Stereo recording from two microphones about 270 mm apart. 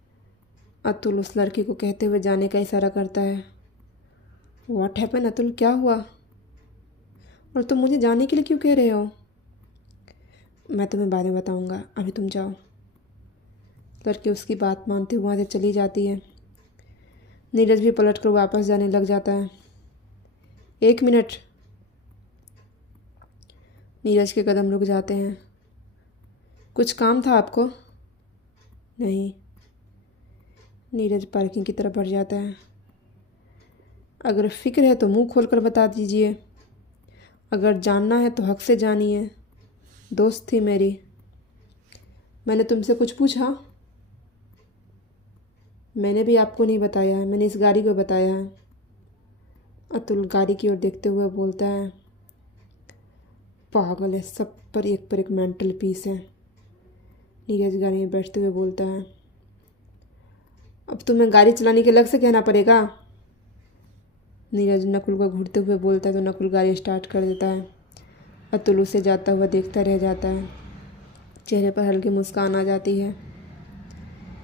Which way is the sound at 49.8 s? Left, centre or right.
Left.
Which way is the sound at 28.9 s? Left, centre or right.
Left.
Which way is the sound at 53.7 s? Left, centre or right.
Left.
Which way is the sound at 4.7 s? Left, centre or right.
Left.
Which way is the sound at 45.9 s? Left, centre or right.
Left.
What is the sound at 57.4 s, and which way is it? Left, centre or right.
Speech, left.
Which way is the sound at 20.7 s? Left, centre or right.
Left.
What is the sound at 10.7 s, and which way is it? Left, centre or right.
A woman's voice, left.